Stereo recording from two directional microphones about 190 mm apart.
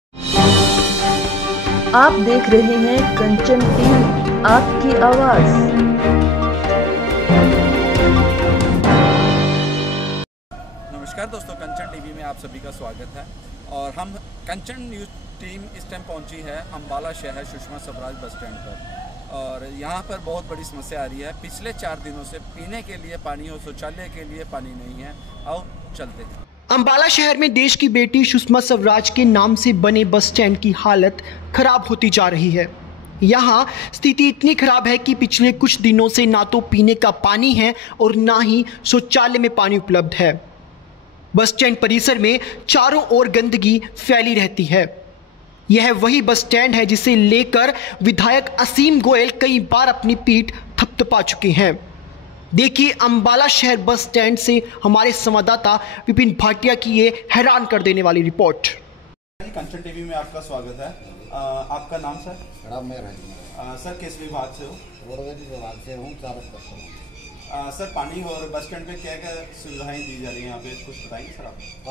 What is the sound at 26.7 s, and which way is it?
Speech, 60° left (ahead or behind).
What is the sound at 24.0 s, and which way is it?
Speech, centre (ahead or behind).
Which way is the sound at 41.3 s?
60° left (ahead or behind).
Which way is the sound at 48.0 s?
60° left (ahead or behind).